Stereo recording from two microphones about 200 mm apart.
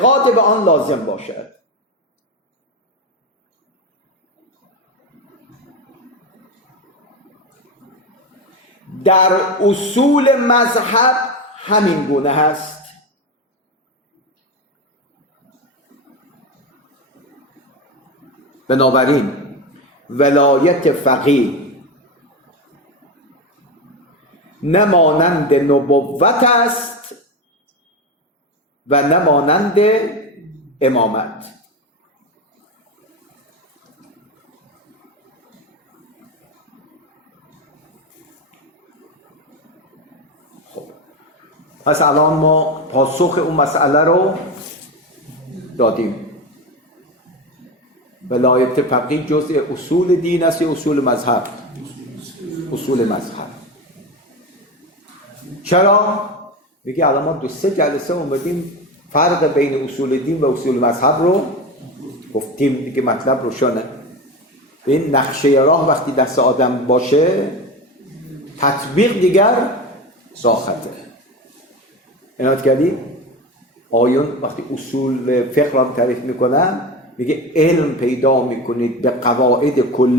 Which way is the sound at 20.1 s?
30° left (ahead or behind).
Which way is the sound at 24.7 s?
30° left (ahead or behind).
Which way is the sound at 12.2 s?
35° left (ahead or behind).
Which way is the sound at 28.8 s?
30° left (ahead or behind).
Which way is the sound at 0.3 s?
35° left (ahead or behind).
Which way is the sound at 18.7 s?
30° left (ahead or behind).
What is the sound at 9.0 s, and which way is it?
Speech, 30° left (ahead or behind).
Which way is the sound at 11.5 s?
35° left (ahead or behind).